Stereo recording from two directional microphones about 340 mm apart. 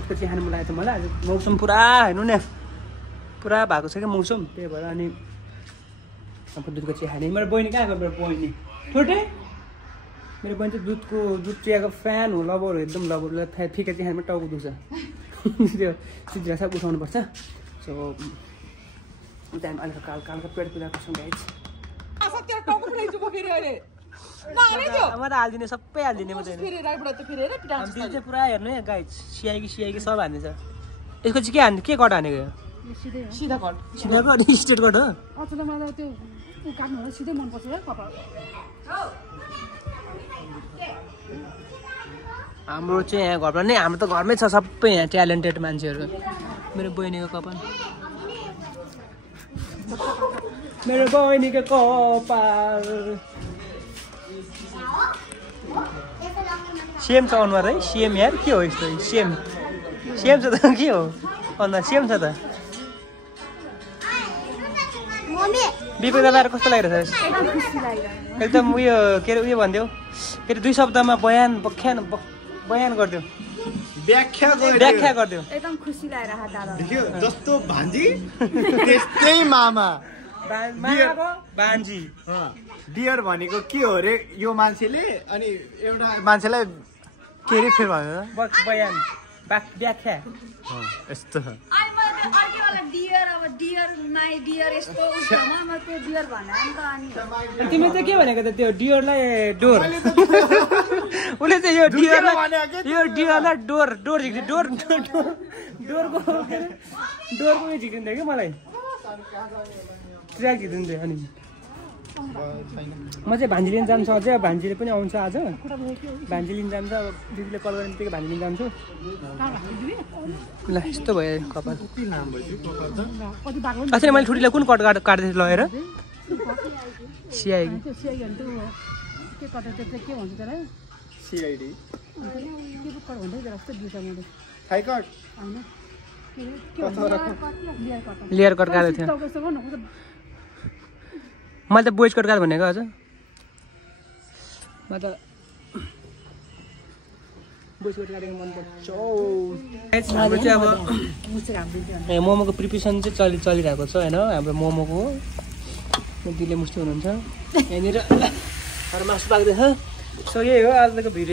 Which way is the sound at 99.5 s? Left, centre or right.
Right.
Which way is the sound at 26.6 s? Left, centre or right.
Right.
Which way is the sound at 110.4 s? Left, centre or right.
Centre.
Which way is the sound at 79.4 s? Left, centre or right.
Centre.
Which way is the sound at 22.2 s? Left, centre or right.
Right.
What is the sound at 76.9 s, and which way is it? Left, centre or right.
A man's voice, centre.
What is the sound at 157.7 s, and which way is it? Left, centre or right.
Speech, centre.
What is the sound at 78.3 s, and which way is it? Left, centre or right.
Speech, centre.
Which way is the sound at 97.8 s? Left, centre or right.
Centre.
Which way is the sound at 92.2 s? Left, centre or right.
Left.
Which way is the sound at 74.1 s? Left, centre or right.
Centre.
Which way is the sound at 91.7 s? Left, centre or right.
Left.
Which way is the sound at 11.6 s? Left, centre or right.
Centre.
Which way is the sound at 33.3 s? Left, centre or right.
Centre.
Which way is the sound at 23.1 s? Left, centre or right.
Right.